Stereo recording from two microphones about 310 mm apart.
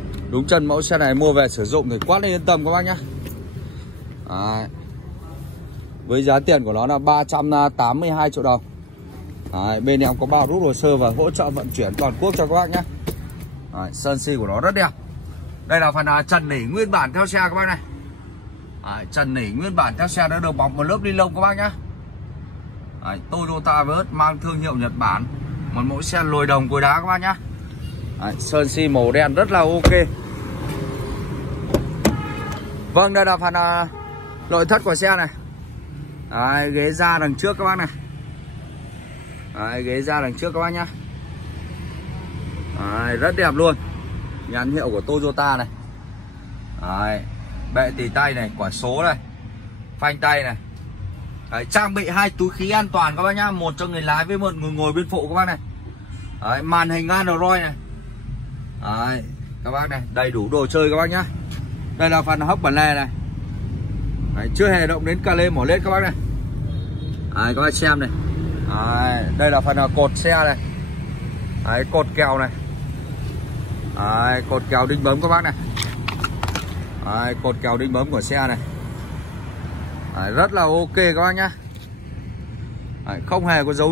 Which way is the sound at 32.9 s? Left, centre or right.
Centre.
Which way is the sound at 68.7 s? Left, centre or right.
Centre.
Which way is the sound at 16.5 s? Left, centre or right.
Centre.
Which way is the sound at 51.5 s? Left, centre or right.
Centre.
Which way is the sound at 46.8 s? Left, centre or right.
Centre.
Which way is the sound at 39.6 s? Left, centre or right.
Centre.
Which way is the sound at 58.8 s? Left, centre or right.
Centre.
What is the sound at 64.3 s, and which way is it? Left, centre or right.
Speech, centre.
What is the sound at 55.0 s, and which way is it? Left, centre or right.
Speech, centre.